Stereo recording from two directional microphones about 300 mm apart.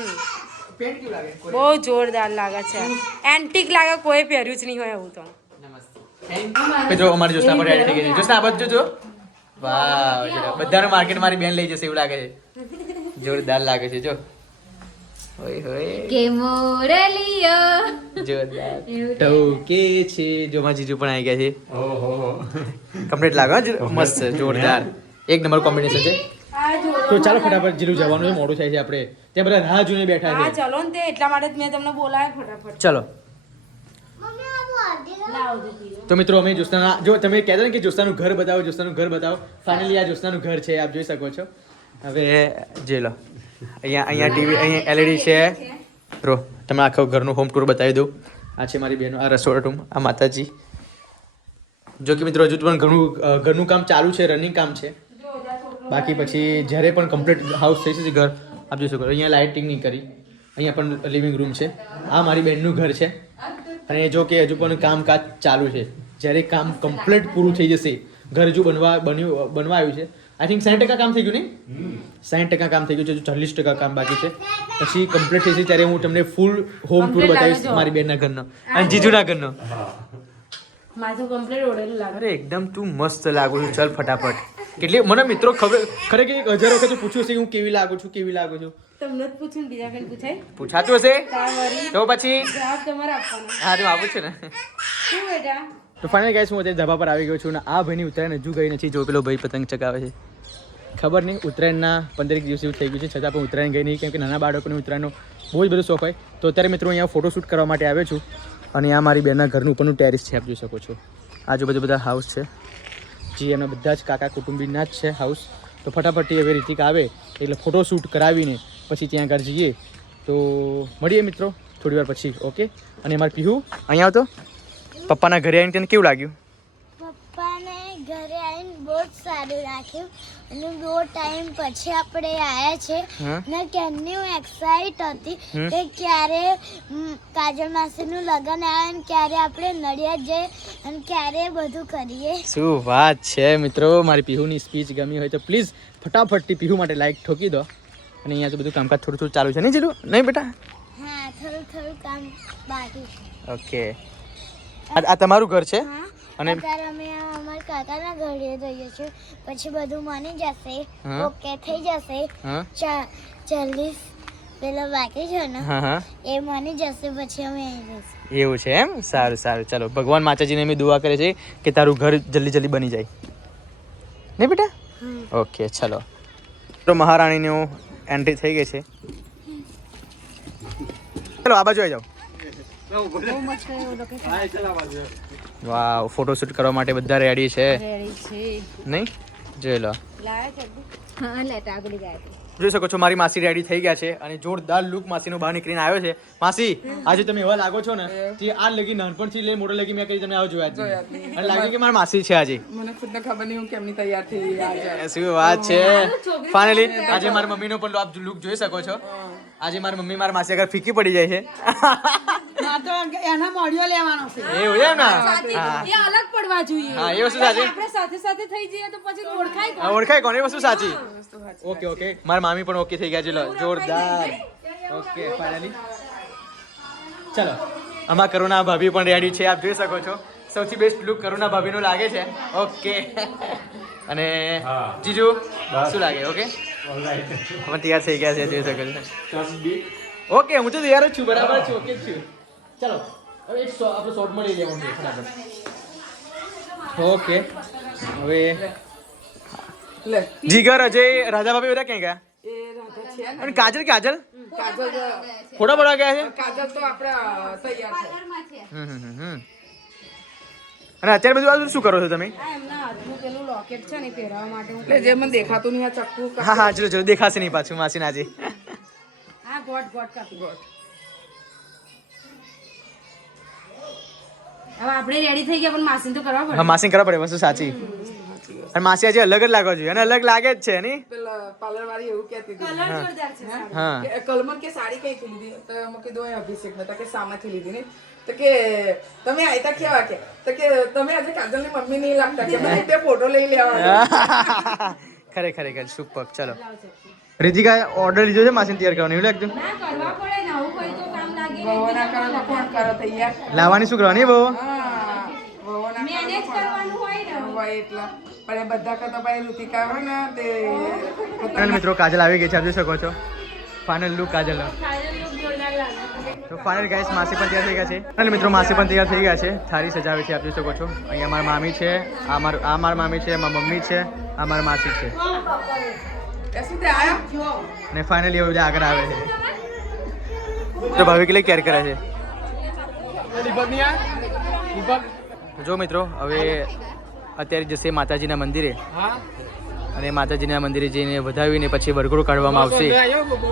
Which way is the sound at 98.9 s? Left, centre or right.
Centre.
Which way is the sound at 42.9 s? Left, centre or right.
Centre.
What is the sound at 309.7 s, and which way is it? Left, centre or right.
A woman's voice, centre.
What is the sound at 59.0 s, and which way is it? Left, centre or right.
Speech, right.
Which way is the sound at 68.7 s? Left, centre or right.
Centre.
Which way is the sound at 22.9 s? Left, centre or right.
Centre.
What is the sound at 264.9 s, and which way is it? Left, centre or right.
A woman's voice, right.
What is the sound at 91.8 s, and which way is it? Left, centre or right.
Speech, centre.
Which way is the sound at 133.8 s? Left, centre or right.
Centre.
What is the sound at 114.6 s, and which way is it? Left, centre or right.
Speech, centre.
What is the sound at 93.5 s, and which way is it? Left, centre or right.
Speech, centre.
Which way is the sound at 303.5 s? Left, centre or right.
Centre.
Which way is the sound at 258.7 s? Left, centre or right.
Centre.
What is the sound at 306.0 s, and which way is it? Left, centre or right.
A woman's voice, centre.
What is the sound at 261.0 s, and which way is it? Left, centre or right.
Speech, centre.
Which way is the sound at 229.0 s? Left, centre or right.
Centre.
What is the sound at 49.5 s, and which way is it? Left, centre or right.
A man's voice, centre.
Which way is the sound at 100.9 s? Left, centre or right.
Centre.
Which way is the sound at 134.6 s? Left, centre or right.
Centre.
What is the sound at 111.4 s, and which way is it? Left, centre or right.
Speech, centre.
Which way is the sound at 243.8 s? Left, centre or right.
Right.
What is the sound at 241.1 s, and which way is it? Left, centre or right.
A man's voice, centre.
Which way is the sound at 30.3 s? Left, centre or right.
Centre.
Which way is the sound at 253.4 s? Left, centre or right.
Centre.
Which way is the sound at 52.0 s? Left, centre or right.
Centre.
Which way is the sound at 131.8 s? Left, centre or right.
Centre.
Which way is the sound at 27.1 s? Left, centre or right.
Centre.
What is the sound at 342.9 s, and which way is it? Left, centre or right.
A man's voice, right.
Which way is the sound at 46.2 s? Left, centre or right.
Centre.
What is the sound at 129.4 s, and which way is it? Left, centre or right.
A child's voice, centre.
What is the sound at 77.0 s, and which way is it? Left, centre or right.
Speech, centre.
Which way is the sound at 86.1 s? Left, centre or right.
Centre.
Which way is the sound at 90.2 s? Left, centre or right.
Centre.